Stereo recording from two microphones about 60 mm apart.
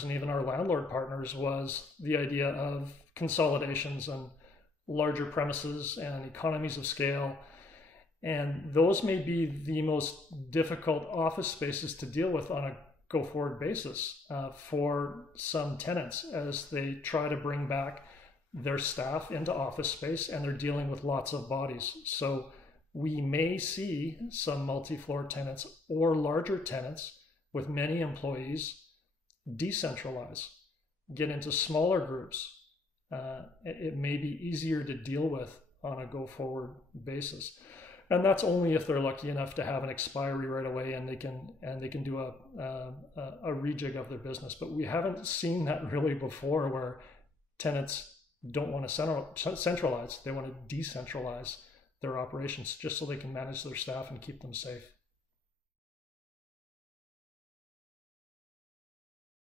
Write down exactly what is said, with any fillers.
and even our landlord partners was the idea of consolidations and larger premises and economies of scale. And those may be the most difficult office spaces to deal with on a go-forward basis uh, for some tenants as they try to bring back their staff into office space, and they're dealing with lots of bodies. So we may see some multi-floor tenants or larger tenants with many employees decentralize, get into smaller groups. Uh, it may be easier to deal with on a go-forward basis. And that's only if they're lucky enough to have an expiry right away and they can and they can do a, a, a rejig of their business. But we haven't seen that really before, where tenants don't want to centralize. They want to decentralize their operations just so they can manage their staff and keep them safe.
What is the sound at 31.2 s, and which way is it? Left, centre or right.
Speech, left.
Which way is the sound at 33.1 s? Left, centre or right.
Left.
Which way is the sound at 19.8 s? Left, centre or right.
Left.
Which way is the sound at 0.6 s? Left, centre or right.
Left.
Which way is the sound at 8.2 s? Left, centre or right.
Left.